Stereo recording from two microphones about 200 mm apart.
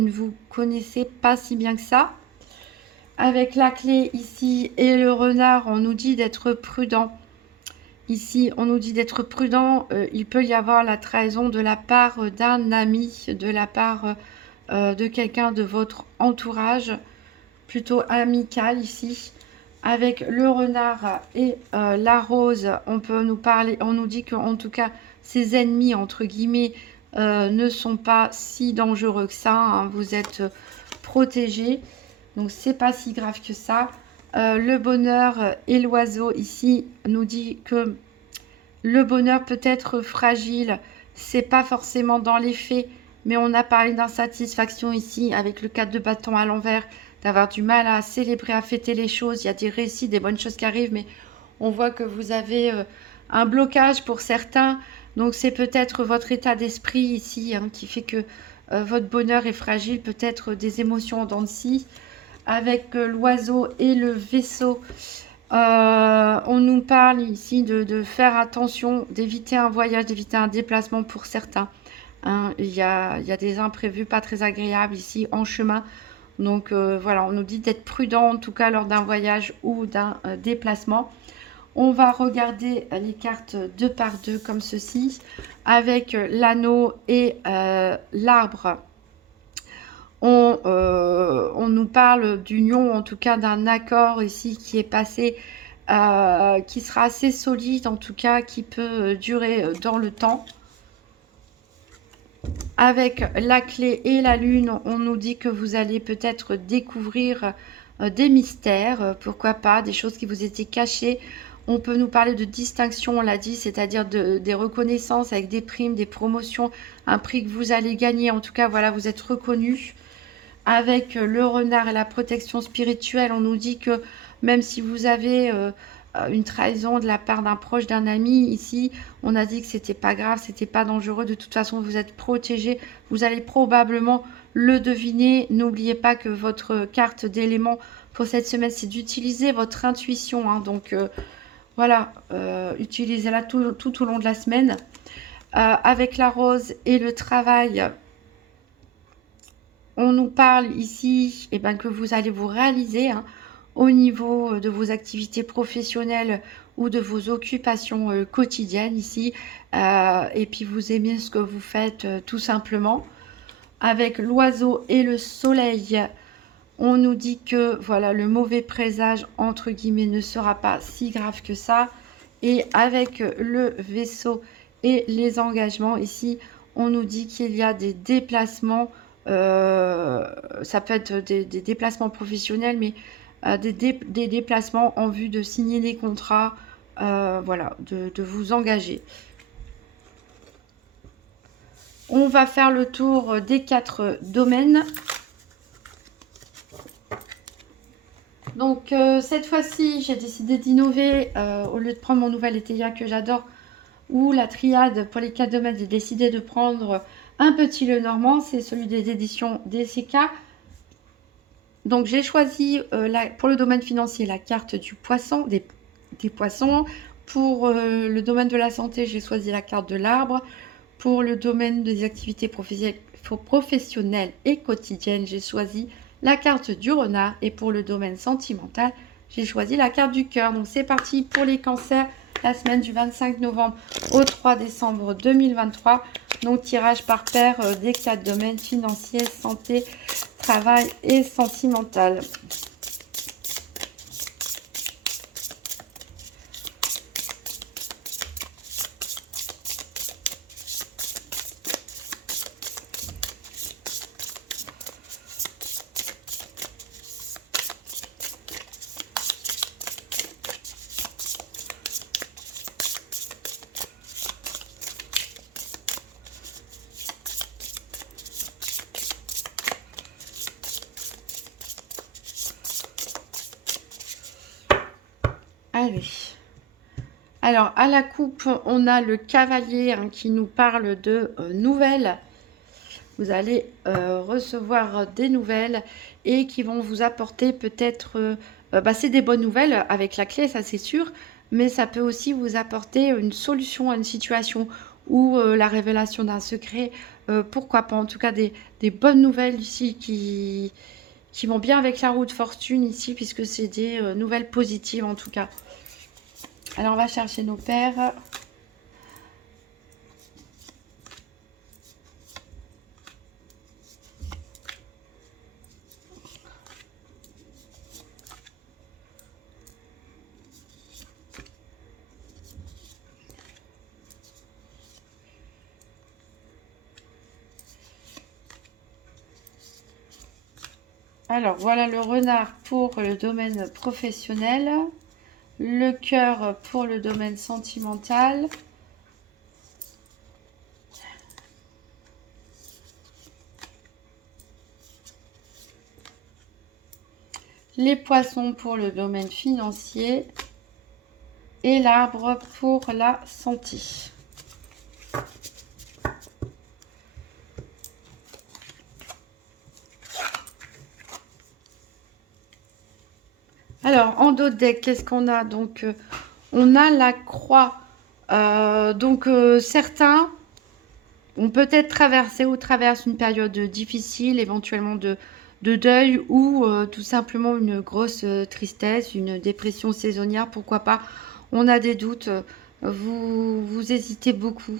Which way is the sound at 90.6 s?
50° right (ahead or behind).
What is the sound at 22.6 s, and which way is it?
Speech, 50° right (ahead or behind).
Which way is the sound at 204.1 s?
50° right (ahead or behind).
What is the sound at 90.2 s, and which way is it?
Speech, 50° right (ahead or behind).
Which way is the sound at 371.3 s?
50° right (ahead or behind).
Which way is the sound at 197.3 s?
20° right (ahead or behind).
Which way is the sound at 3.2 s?
50° right (ahead or behind).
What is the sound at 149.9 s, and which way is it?
Speech, 50° right (ahead or behind).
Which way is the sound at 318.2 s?
Centre (ahead or behind).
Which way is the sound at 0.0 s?
50° right (ahead or behind).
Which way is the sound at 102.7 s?
50° right (ahead or behind).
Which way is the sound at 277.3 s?
55° right (ahead or behind).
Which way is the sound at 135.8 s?
50° right (ahead or behind).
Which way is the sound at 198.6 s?
50° right (ahead or behind).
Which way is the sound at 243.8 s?
15° right (ahead or behind).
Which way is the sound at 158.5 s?
50° right (ahead or behind).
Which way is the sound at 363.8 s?
55° right (ahead or behind).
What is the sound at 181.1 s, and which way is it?
Speech, 50° right (ahead or behind).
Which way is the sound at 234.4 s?
55° right (ahead or behind).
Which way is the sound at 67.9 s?
50° right (ahead or behind).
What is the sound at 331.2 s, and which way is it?
Speech, 45° right (ahead or behind).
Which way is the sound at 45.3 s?
50° right (ahead or behind).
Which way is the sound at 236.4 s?
55° right (ahead or behind).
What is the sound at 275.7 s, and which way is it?
Speech, 55° right (ahead or behind).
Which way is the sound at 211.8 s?
50° right (ahead or behind).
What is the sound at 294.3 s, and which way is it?
Speech, 50° right (ahead or behind).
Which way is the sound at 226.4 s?
50° right (ahead or behind).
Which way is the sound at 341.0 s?
45° right (ahead or behind).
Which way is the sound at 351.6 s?
45° right (ahead or behind).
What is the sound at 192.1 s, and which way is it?
Speech, 55° right (ahead or behind).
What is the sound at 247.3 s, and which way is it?
Shuffling cards, 15° right (ahead or behind).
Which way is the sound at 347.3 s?
45° right (ahead or behind).